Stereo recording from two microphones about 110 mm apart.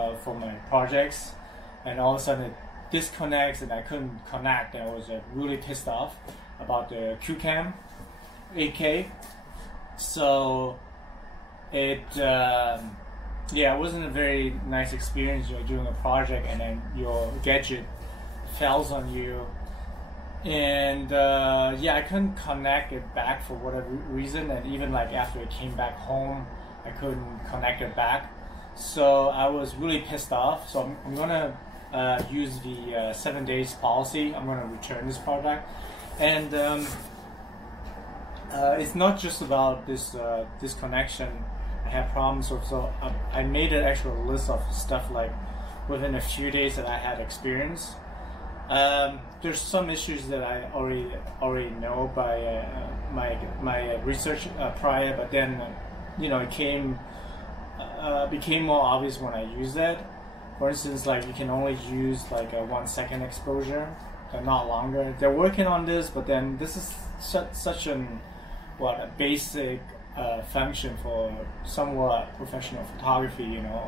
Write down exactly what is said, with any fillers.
uh, for my projects, and all of a sudden it disconnects and I couldn't connect. I was uh, really pissed off about the QCam eight K. So it um, yeah, it wasn't a very nice experience. You're doing a project and then your gadget fails on you, and uh, yeah, I couldn't connect it back for whatever reason, and even like after it came back home, I couldn't connect it back. So I was really pissed off. So I'm, I'm gonna uh, use the uh, seven days policy. I'm gonna return this product, and um, uh, it's not just about this uh, disconnection. I have problems. So, so I, I made an actual list of stuff like within a few days that I had experienced. Um, there's some issues that I already already know by uh, my my research uh, prior, but then uh, you know it came uh, became more obvious when I used it. For instance, like you can only use like a one second exposure, and not longer. They're working on this, but then this is such such an what a basic uh, function for somewhat professional photography. You know,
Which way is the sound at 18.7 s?
45° left (ahead or behind).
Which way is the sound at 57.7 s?
45° left (ahead or behind).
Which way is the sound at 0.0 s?
45° left (ahead or behind).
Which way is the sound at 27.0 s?
30° left (ahead or behind).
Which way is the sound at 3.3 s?
60° left (ahead or behind).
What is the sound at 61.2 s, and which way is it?
Speech, 40° left (ahead or behind).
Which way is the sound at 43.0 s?
50° left (ahead or behind).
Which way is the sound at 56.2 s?
60° left (ahead or behind).